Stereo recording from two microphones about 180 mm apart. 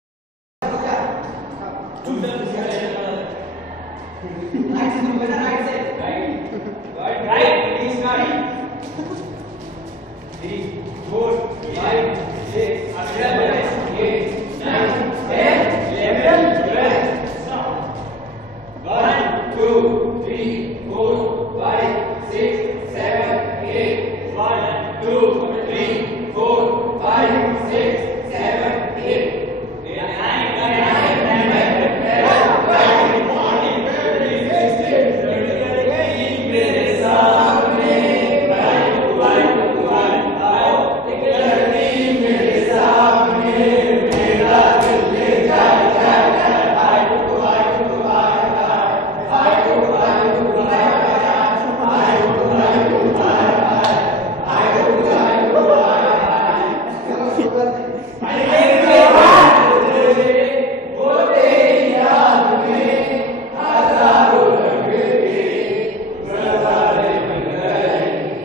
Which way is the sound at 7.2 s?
40° right (ahead or behind).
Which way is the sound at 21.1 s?
40° right (ahead or behind).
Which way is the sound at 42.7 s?
40° right (ahead or behind).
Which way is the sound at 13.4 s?
40° right (ahead or behind).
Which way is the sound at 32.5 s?
40° right (ahead or behind).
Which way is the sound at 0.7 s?
40° right (ahead or behind).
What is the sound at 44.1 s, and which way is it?
Choir, 40° right (ahead or behind).